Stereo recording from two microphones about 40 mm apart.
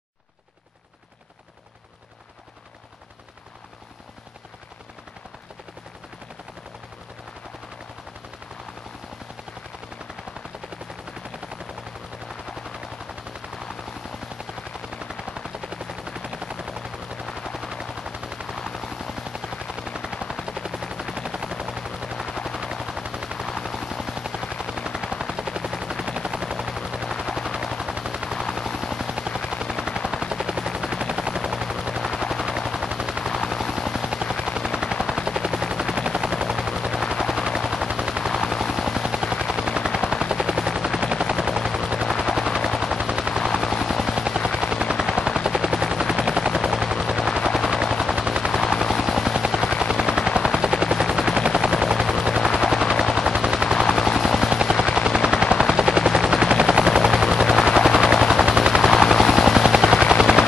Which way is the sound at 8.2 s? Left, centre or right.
Right.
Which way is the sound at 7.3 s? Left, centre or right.
Centre.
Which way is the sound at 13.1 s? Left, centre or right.
Centre.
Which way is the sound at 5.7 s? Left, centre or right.
Centre.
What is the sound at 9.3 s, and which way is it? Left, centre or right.
Helicopter, centre.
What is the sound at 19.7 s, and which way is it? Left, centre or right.
Helicopter, centre.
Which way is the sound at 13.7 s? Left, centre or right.
Centre.